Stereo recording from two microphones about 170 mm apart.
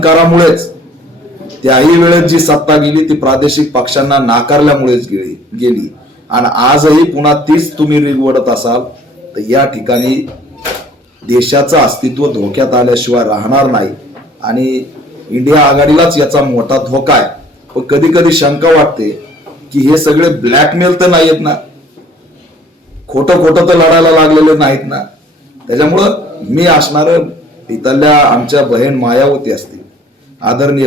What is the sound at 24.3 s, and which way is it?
A man's voice, 25° right (ahead or behind).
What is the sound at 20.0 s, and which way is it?
A man's voice, 30° right (ahead or behind).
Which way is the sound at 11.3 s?
30° right (ahead or behind).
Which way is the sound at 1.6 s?
30° right (ahead or behind).